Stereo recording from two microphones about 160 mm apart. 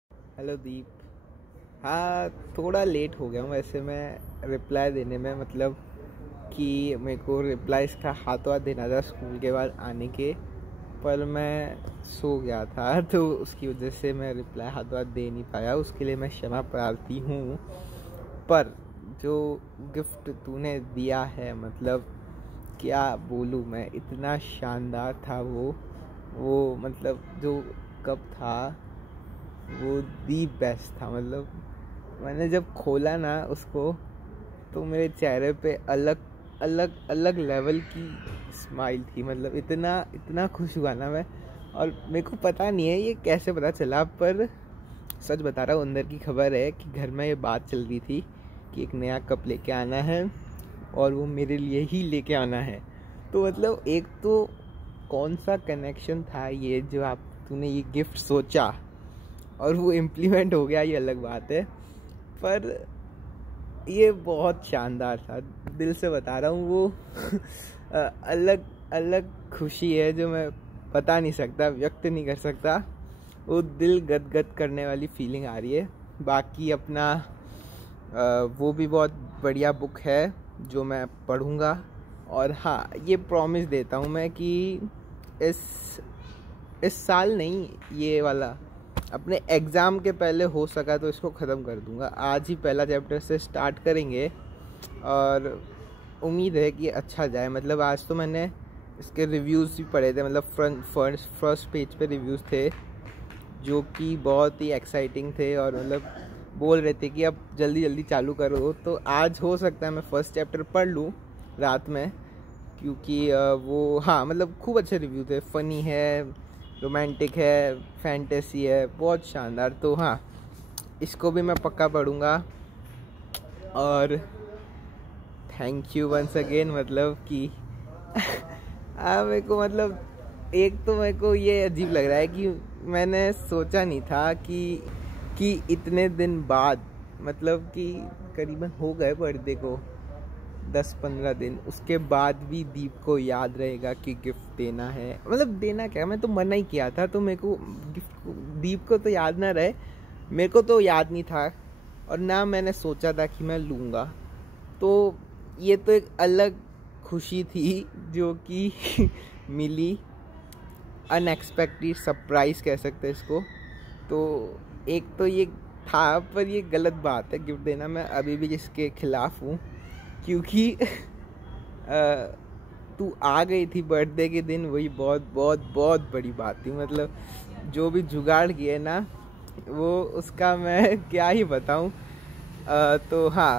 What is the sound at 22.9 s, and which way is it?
Speech, 10° left (ahead or behind).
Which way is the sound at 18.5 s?
15° left (ahead or behind).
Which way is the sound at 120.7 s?
5° left (ahead or behind).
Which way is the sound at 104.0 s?
10° left (ahead or behind).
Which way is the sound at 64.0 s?
15° left (ahead or behind).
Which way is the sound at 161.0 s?
10° left (ahead or behind).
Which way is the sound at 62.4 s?
25° left (ahead or behind).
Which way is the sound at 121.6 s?
10° left (ahead or behind).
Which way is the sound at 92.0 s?
10° left (ahead or behind).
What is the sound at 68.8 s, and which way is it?
Speech, 15° left (ahead or behind).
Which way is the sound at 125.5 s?
10° left (ahead or behind).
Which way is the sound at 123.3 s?
10° left (ahead or behind).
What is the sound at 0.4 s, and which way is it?
Speech, 10° left (ahead or behind).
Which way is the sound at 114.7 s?
10° left (ahead or behind).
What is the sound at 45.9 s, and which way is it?
Speech, 15° left (ahead or behind).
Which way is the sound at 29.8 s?
15° left (ahead or behind).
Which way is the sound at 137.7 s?
10° left (ahead or behind).